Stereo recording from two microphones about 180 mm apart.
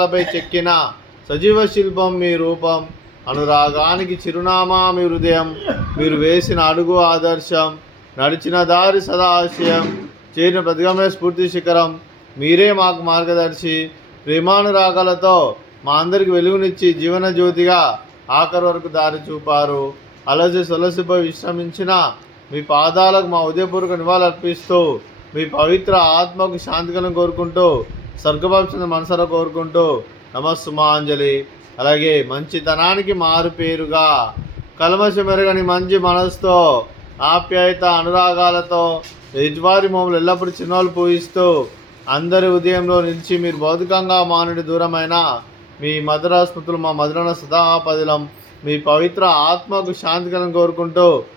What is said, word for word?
పై చెక్కిన సజీవ శిల్పం మీ రూపం, అనురాగానికి చిరునామా మీ హృదయం. మీరు వేసిన అడుగు ఆదర్శం, నడిచిన దారి సదా ఆశయం, చేరిన ప్రతిగమన స్ఫూర్తి శిఖరం. మీరే మాకు మార్గదర్శి. ప్రేమానురాగాలతో మా అందరికి వెలుగునిచ్చి జీవన జ్యోతిగా ఆఖరి వరకు దారి చూపారు. అలసి సొలసిపోయి విశ్రమించిన మీ పాదాలకు మా ఉదయపూర్వక నివాళులర్పిస్తూ, మీ పవిత్ర ఆత్మకు శాంతికలను కోరుకుంటూ, స్వర్గవంశ మనసర కోరుకుంటూ నమస్సుమాంజలి. అలాగే మంచితనానికి మారు పేరుగా కల్మషం మెరగని మంచి మనసుతో, ఆప్యాయత అనురాగాలతో యజ్వారి మమ్మల్ని ఎల్లప్పుడూ చిన్నోళ్ళు పూజిస్తూ, అందరి ఉదయంలో నిలిచి మీరు భౌతికంగా మానుడి దూరమైన మీ మధుర స్మృతులు మా మధురన సదాపదిలం. మీ పవిత్ర ఆత్మకు శాంతికలను కోరుకుంటూ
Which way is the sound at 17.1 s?
20° left (ahead or behind).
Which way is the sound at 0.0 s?
20° left (ahead or behind).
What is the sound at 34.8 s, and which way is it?
A man's voice, 15° left (ahead or behind).